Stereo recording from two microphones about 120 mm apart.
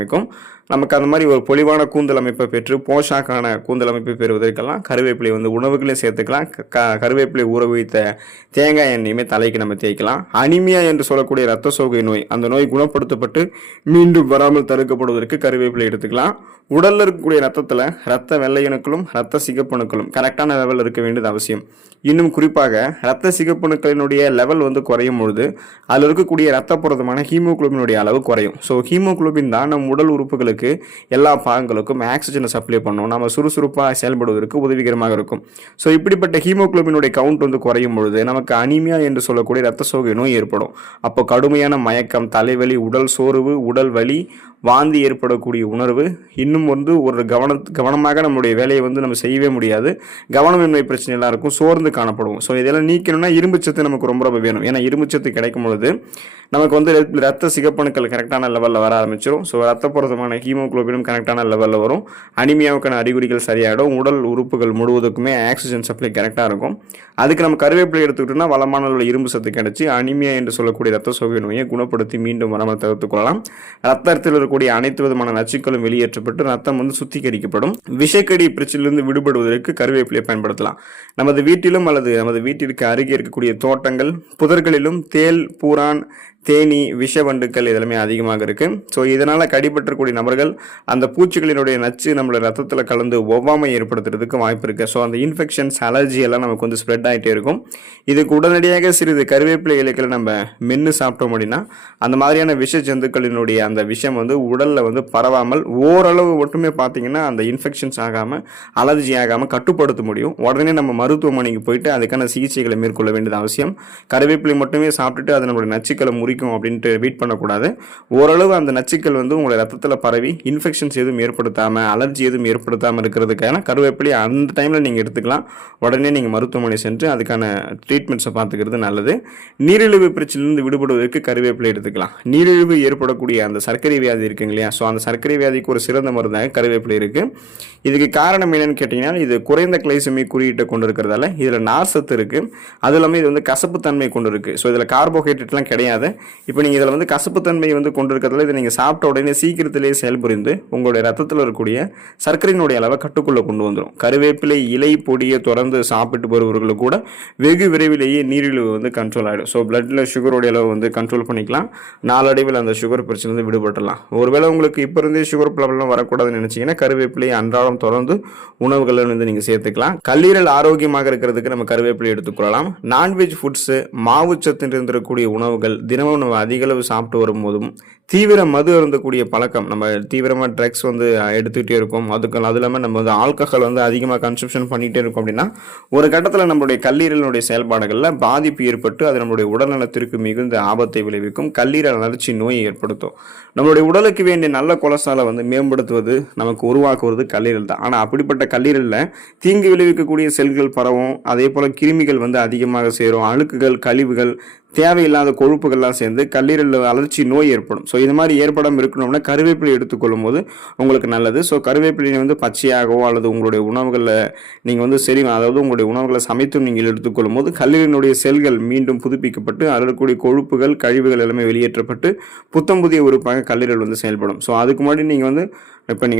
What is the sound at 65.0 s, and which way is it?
A man's voice, 40° right (ahead or behind).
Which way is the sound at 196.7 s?
30° right (ahead or behind).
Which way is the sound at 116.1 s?
10° right (ahead or behind).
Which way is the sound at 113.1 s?
35° right (ahead or behind).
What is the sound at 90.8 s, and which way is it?
A man's voice, 30° right (ahead or behind).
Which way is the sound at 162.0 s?
35° right (ahead or behind).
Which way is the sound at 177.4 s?
25° right (ahead or behind).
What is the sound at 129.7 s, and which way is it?
A man's voice, 20° right (ahead or behind).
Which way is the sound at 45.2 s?
25° right (ahead or behind).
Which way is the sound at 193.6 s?
30° right (ahead or behind).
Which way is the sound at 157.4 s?
30° right (ahead or behind).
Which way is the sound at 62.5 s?
10° right (ahead or behind).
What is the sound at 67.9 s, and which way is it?
Speech, 25° right (ahead or behind).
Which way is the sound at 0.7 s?
30° right (ahead or behind).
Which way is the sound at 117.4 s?
30° right (ahead or behind).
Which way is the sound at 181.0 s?
35° right (ahead or behind).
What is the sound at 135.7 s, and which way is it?
Speech, 30° right (ahead or behind).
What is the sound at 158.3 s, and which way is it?
A man's voice, 15° right (ahead or behind).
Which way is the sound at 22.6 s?
30° right (ahead or behind).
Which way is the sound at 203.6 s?
30° right (ahead or behind).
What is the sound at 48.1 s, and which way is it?
A man's voice, 20° right (ahead or behind).